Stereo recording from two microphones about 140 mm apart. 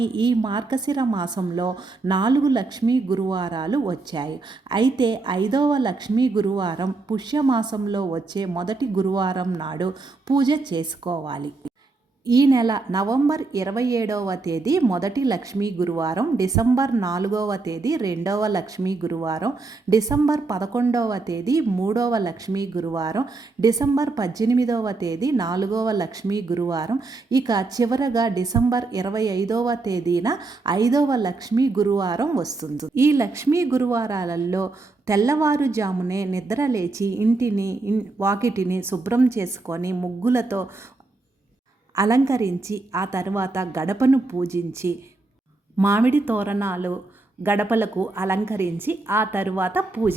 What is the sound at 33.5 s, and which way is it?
A woman's voice, 20° right (ahead or behind).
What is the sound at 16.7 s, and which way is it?
Speech, 25° right (ahead or behind).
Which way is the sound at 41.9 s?
25° right (ahead or behind).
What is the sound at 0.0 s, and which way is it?
A woman's voice, 30° right (ahead or behind).